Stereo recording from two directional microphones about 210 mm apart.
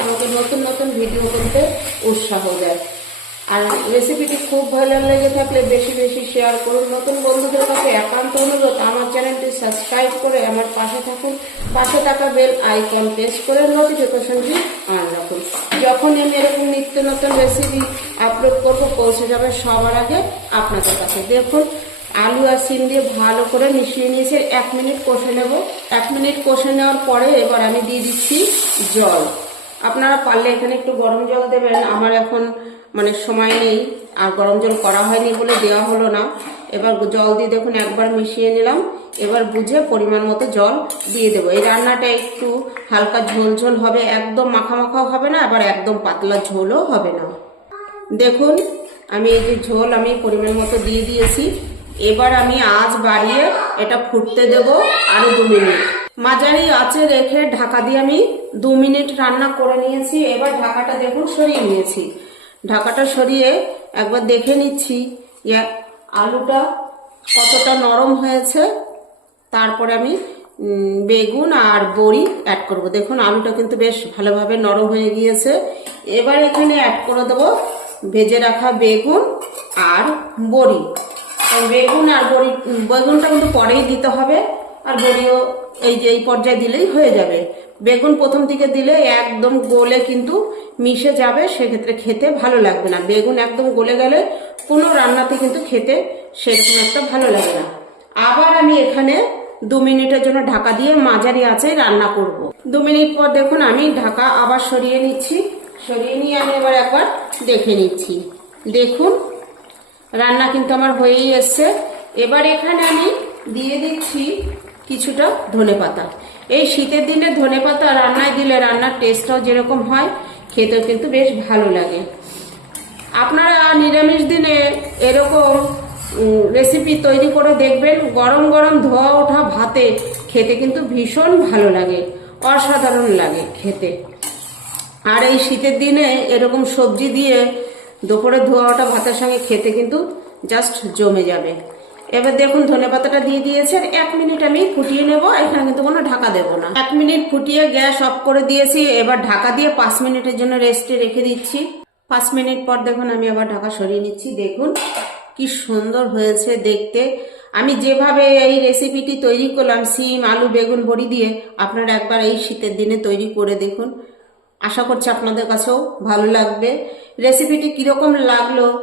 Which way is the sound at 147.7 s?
55° right (ahead or behind).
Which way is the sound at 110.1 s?
55° right (ahead or behind).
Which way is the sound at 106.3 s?
50° right (ahead or behind).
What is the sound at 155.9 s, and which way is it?
A woman's voice, 55° right (ahead or behind).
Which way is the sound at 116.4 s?
55° right (ahead or behind).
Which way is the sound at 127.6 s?
55° right (ahead or behind).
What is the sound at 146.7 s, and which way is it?
A woman's voice, 55° right (ahead or behind).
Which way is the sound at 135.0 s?
55° right (ahead or behind).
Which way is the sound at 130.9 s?
50° right (ahead or behind).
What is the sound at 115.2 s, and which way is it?
A woman's voice, 55° right (ahead or behind).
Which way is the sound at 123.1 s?
55° right (ahead or behind).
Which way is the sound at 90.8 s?
55° right (ahead or behind).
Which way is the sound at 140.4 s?
55° right (ahead or behind).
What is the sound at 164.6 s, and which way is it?
A woman's voice, 60° right (ahead or behind).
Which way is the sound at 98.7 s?
55° right (ahead or behind).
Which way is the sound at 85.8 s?
55° right (ahead or behind).